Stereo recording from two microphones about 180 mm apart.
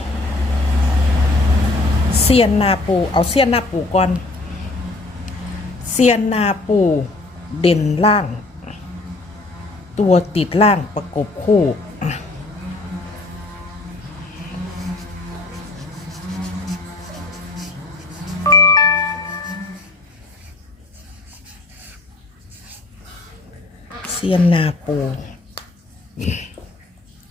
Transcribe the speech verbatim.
เซียนนาปูเอาเซียนนาปูก่อนเซียนนาปูเด่นล่างตัวติดล่างประกบคู่เซียนนาปู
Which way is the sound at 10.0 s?
35° left (ahead or behind).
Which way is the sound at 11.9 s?
40° left (ahead or behind).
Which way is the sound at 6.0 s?
35° left (ahead or behind).